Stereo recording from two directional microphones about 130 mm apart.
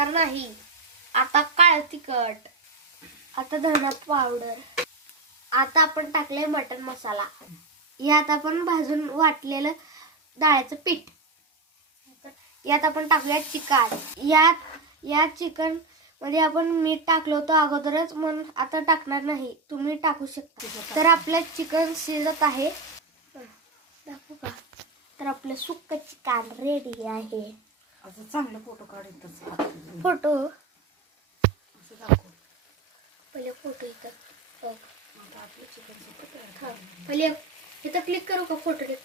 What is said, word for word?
नाही. आता काळं तिखट, आता धना पावडर, आता आपण टाकले मटन मसाला. यात आपण भाजून वाटलेलं डाळीचं पीठ, यात आपण टाकूया चिकन. यात या चिकन मध्ये आपण मीठ टाकलं होतं अगोदरच, म्हणून आता टाकणार नाही, तुम्ही टाकू शकता. तर आपलं चिकन शिजत आहे. दाखवू का? तर आपलं सुक्क चिकन रेडी आहे. असं चांगलं फोटो काढायचं. फोटो असं दाखव. पहिले फोटो इथं पहिले इथं क्लिक करू का फोटो?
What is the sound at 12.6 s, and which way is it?
Speech, 25° right (ahead or behind).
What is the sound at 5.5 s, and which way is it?
Speech, 30° right (ahead or behind).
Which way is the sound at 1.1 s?
55° right (ahead or behind).